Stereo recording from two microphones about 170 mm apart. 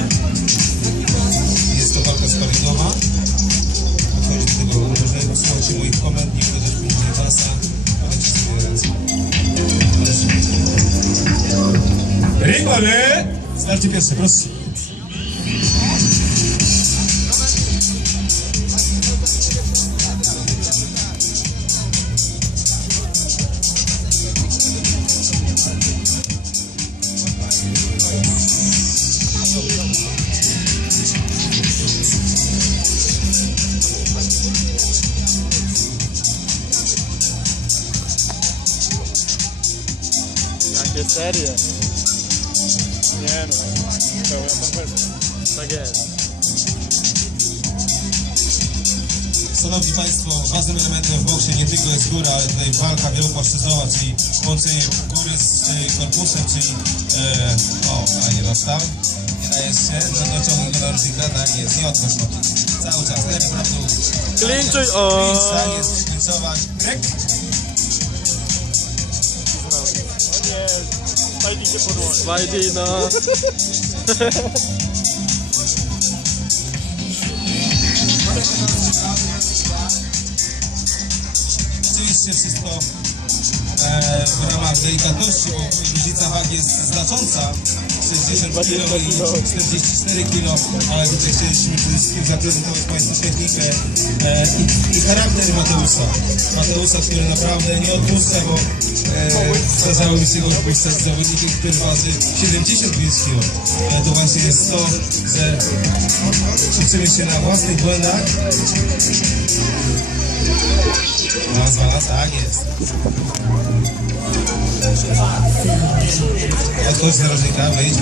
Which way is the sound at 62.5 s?
30° right (ahead or behind).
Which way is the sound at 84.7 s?
40° right (ahead or behind).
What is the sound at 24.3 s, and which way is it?
Music, 50° right (ahead or behind).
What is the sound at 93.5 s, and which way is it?
Music, 55° right (ahead or behind).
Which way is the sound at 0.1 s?
50° right (ahead or behind).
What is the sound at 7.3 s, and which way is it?
Music, 45° right (ahead or behind).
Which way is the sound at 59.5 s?
30° right (ahead or behind).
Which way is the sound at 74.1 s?
Centre (ahead or behind).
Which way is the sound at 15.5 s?
55° right (ahead or behind).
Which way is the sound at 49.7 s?
45° right (ahead or behind).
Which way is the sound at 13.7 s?
55° right (ahead or behind).